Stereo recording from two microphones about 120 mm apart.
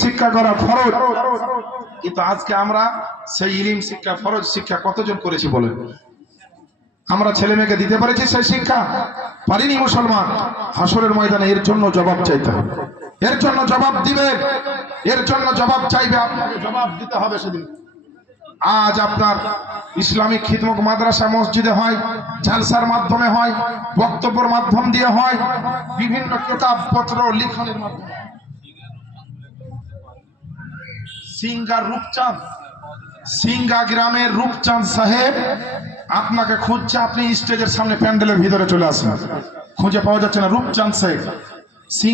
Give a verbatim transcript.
শিক্ষা করা ফরজ, কিন্তু আজকে আমরা সেই ইলম শিক্ষা ফরজ শিক্ষা কতজন করেছি বলেন? আমরা ছেলে মেয়েকে দিতে পারেছি সেই শিক্ষা? পারিনি মুসলমান। হাসরের ময়দানে এর জন্য জবাব চাইতে হবে, এর জন্য জবাব দিবে, এর জন্য জবাব চাইবে, আপনাকে জবাব দিতে হবে সেদিন। আজ আপনার ইসলামিক খিদমত মাদ্রাসা মসজিদে হয়, জালসার মাধ্যমে হয়, বক্তব্যের মাধ্যম দিয়ে হয়, বিভিন্ন কিতাবপত্র লিখনের মাধ্যমে। সিঙ্গা রূপচাঁদ, সিঙ্গা গ্রামের রূপচাঁদ সাহেব আপনাকে খুঁজছে, আপনি স্টেজের সামনে প্যান্ডেলের ভিতরে চলে আসেন, খুঁজে পাওয়া যাচ্ছে না রূপচাঁদ সাহেব।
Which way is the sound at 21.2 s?
20° right (ahead or behind).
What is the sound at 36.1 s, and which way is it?
A man's voice, 20° right (ahead or behind).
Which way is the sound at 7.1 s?
15° right (ahead or behind).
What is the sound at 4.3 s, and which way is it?
A man's voice, 20° right (ahead or behind).